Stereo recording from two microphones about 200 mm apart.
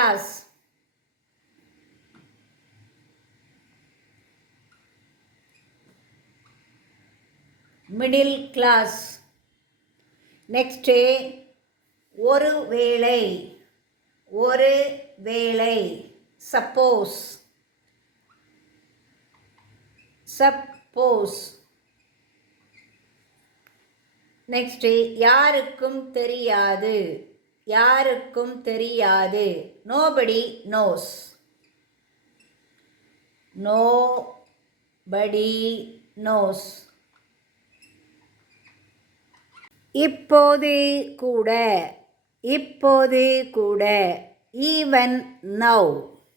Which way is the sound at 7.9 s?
50° right (ahead or behind).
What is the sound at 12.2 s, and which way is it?
A woman's voice, 55° right (ahead or behind).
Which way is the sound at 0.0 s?
50° right (ahead or behind).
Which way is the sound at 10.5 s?
50° right (ahead or behind).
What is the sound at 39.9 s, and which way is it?
Speech, 15° right (ahead or behind).